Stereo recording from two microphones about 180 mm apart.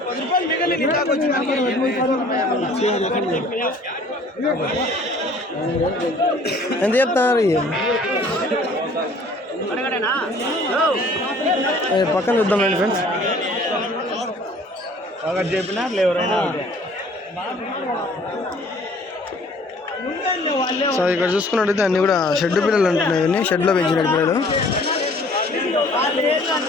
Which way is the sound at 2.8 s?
40° left (ahead or behind).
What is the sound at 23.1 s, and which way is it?
Speech, 5° left (ahead or behind).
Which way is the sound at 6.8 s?
10° left (ahead or behind).